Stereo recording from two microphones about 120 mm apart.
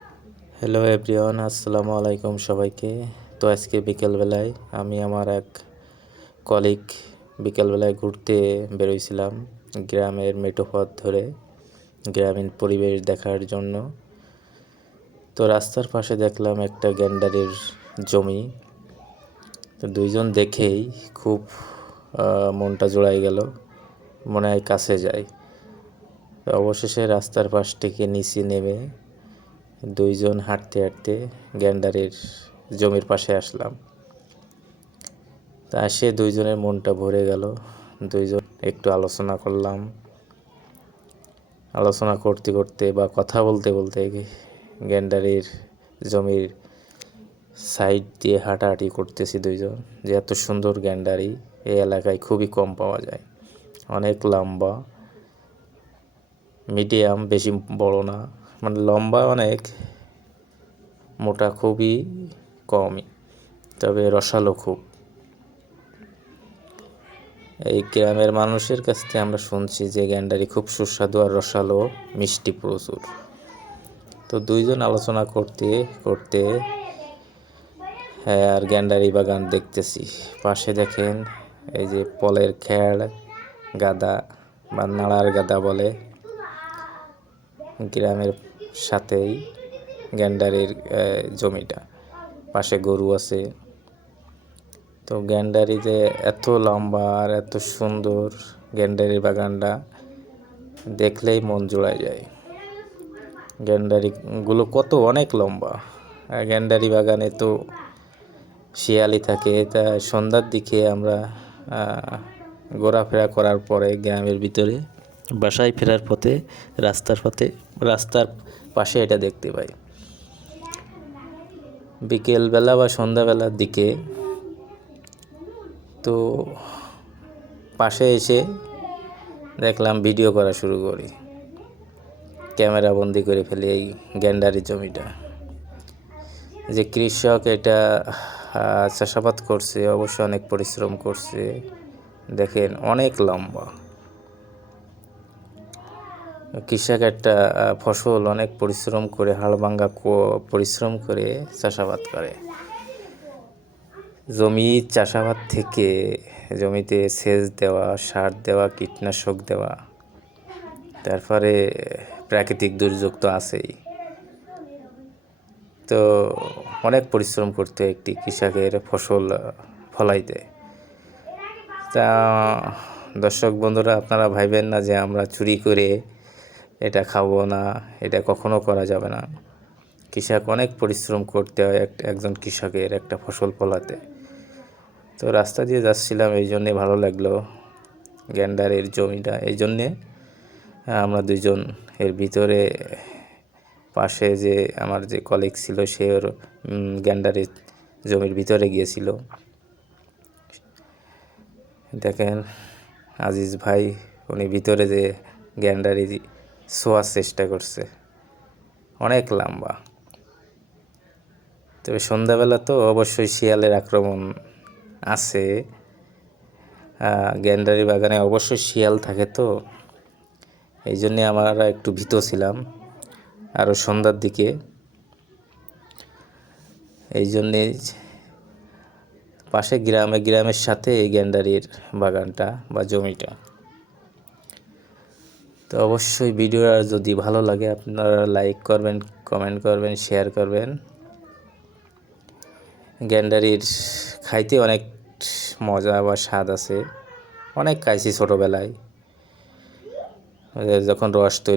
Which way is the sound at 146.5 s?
25° right (ahead or behind).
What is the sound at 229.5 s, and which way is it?
Speech, 30° right (ahead or behind).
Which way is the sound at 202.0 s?
25° right (ahead or behind).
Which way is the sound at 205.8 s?
25° right (ahead or behind).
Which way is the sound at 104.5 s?
35° right (ahead or behind).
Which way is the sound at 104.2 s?
20° right (ahead or behind).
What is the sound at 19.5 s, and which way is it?
Typing, 40° right (ahead or behind).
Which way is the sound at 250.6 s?
35° right (ahead or behind).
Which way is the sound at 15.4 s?
40° right (ahead or behind).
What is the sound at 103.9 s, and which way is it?
Speech, 35° right (ahead or behind).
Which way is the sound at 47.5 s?
40° right (ahead or behind).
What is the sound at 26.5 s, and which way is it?
Speech, 35° right (ahead or behind).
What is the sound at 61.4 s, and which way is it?
Speech, 35° right (ahead or behind).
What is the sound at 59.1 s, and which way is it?
Speech, 35° right (ahead or behind).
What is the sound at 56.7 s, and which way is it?
Speech, 35° right (ahead or behind).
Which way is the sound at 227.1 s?
25° right (ahead or behind).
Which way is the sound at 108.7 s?
35° right (ahead or behind).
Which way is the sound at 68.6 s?
35° right (ahead or behind).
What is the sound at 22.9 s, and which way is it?
Speech, 35° right (ahead or behind).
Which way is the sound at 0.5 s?
50° right (ahead or behind).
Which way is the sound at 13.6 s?
25° right (ahead or behind).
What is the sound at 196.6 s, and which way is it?
Speech, 10° right (ahead or behind).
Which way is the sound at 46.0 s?
35° right (ahead or behind).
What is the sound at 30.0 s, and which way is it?
Speech, 40° right (ahead or behind).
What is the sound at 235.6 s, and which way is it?
Speech, 25° right (ahead or behind).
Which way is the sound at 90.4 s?
35° right (ahead or behind).